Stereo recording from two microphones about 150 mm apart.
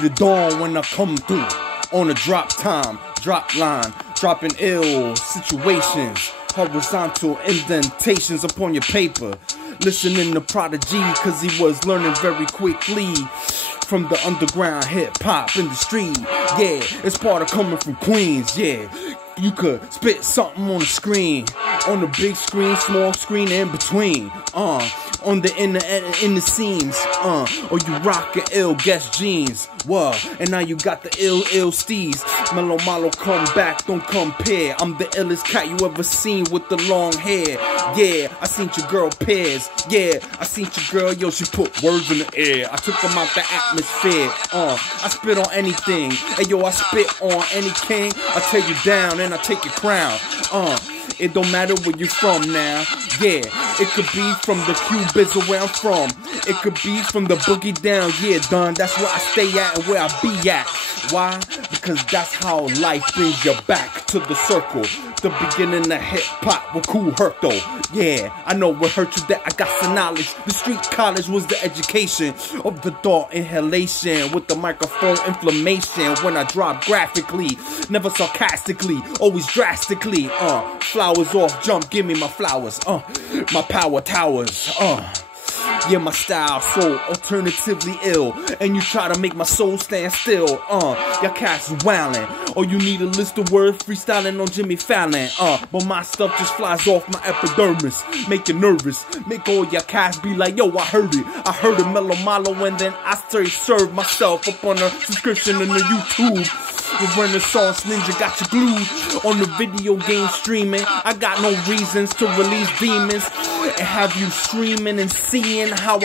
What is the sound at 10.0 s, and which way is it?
Speech, 40° left (ahead or behind).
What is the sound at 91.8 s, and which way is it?
Speech, 15° right (ahead or behind).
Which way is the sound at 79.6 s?
15° right (ahead or behind).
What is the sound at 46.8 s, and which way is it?
Speech, 40° left (ahead or behind).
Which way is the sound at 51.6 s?
40° left (ahead or behind).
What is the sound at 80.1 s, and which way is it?
Speech, 40° left (ahead or behind).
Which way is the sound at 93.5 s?
5° right (ahead or behind).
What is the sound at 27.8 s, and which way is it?
Speech, 40° left (ahead or behind).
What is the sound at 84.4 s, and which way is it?
Speech, 40° left (ahead or behind).